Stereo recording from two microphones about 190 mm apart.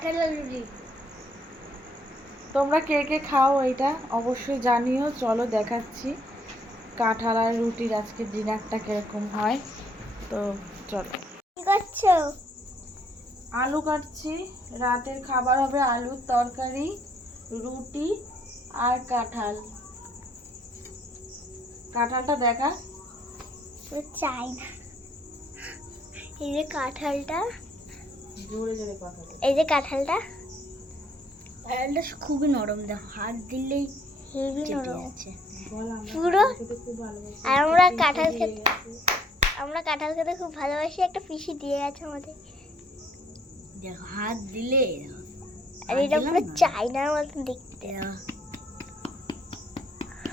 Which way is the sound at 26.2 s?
Centre (ahead or behind).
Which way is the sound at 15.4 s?
15° right (ahead or behind).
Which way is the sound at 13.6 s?
15° right (ahead or behind).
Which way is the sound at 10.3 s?
5° right (ahead or behind).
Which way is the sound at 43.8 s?
45° right (ahead or behind).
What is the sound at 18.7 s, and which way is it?
A woman's voice, 10° right (ahead or behind).